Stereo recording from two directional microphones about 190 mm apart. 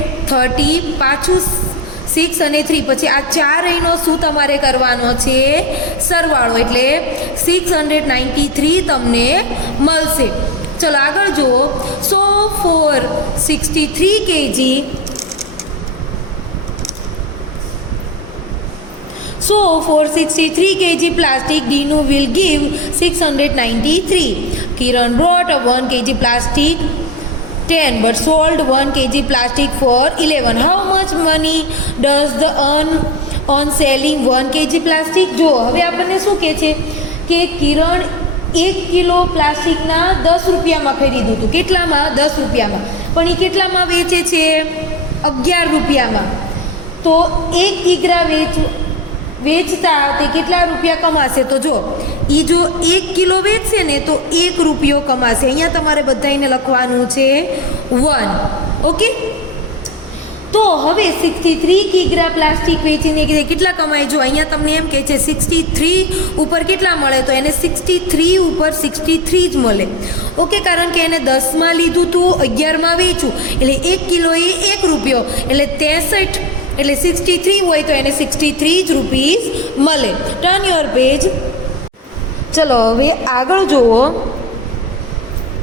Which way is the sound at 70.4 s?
45° left (ahead or behind).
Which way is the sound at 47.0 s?
35° left (ahead or behind).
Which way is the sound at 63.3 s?
55° left (ahead or behind).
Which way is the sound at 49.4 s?
35° left (ahead or behind).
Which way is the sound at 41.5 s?
40° left (ahead or behind).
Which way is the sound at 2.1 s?
50° left (ahead or behind).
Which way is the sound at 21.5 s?
40° left (ahead or behind).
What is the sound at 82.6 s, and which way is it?
A woman's voice, 15° left (ahead or behind).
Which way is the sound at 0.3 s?
55° left (ahead or behind).